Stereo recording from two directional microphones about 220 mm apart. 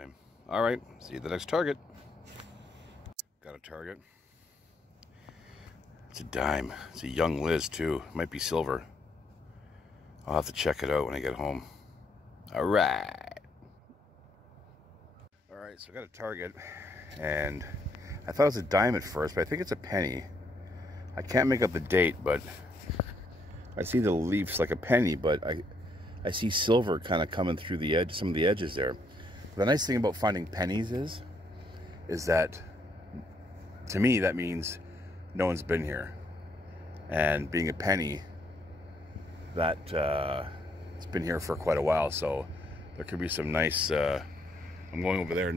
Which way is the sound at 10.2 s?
Centre (ahead or behind).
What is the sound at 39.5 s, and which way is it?
Speech, 25° right (ahead or behind).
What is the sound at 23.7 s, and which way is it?
Speech, 10° right (ahead or behind).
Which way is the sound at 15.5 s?
5° right (ahead or behind).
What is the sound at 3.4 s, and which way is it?
Speech, 5° right (ahead or behind).